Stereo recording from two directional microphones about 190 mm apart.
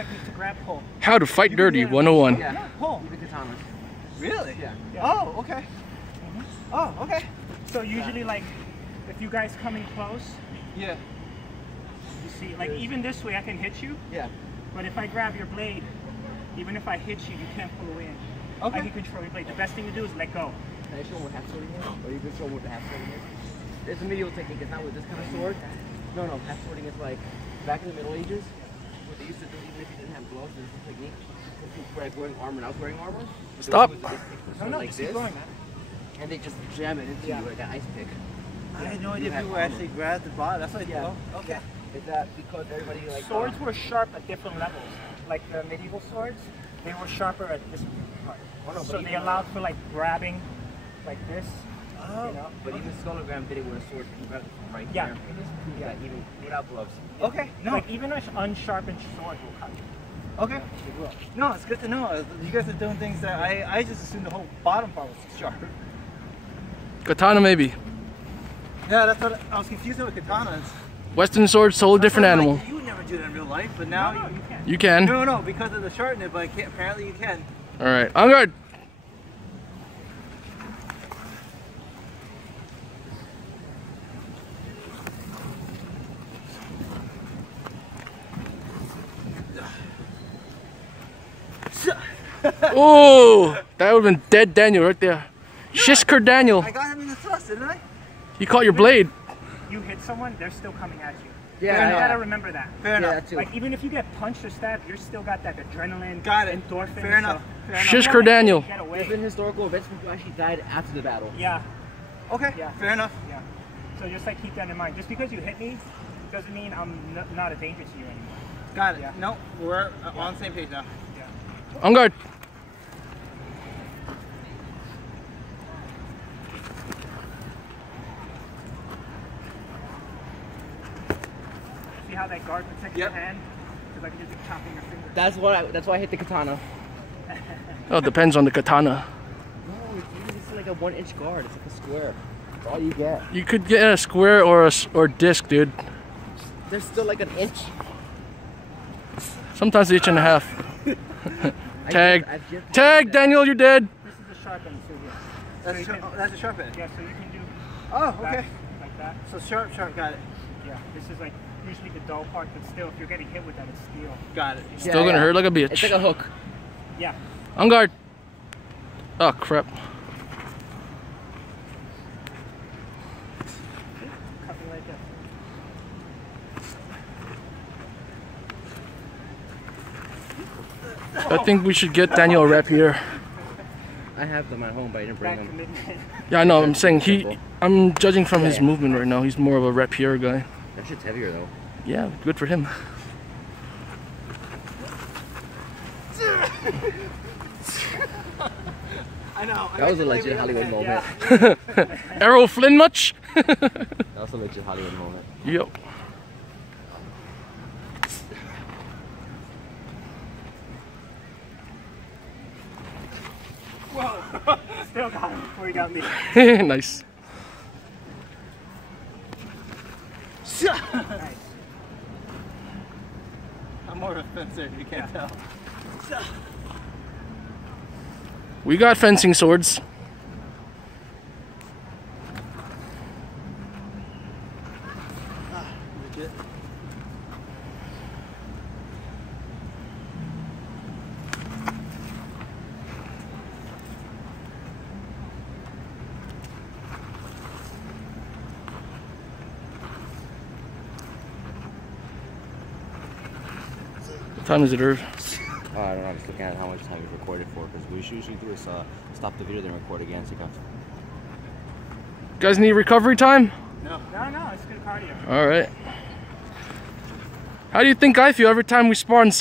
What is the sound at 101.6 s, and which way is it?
Speech, 60° right (ahead or behind).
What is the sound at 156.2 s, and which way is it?
Speech, 10° right (ahead or behind).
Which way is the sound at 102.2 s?
10° left (ahead or behind).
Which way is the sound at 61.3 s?
10° right (ahead or behind).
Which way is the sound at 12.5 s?
5° left (ahead or behind).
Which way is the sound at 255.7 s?
50° right (ahead or behind).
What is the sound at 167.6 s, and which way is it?
Speech, centre (ahead or behind).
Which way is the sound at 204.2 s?
35° right (ahead or behind).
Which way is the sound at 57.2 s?
5° right (ahead or behind).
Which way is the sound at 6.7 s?
10° right (ahead or behind).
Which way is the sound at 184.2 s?
55° right (ahead or behind).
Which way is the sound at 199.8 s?
55° right (ahead or behind).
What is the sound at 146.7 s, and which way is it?
Speech, 30° left (ahead or behind).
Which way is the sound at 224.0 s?
10° right (ahead or behind).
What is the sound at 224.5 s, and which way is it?
Speech, 10° right (ahead or behind).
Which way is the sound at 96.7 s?
15° right (ahead or behind).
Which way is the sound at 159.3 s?
10° right (ahead or behind).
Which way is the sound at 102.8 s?
5° right (ahead or behind).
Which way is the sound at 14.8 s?
5° left (ahead or behind).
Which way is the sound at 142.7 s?
20° right (ahead or behind).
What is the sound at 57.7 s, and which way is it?
Speech, 10° left (ahead or behind).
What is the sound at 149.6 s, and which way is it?
Speech, 5° left (ahead or behind).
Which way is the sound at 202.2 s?
Centre (ahead or behind).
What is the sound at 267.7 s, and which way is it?
Speech, 5° left (ahead or behind).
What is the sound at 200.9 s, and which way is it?
Speech, centre (ahead or behind).